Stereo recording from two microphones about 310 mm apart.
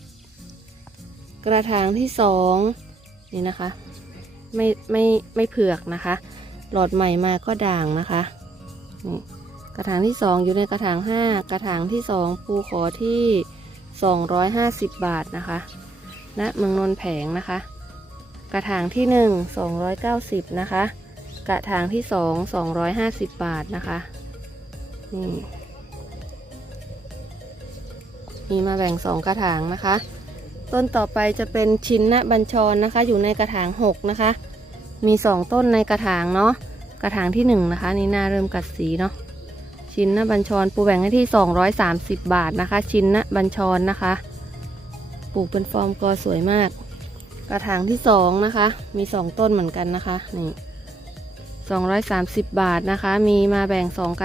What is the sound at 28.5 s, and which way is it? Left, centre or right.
A woman's voice, centre.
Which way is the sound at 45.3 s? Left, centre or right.
Centre.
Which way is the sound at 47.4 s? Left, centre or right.
Centre.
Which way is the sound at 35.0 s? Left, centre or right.
Centre.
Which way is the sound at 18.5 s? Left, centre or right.
Centre.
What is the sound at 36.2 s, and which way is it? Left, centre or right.
Speech, centre.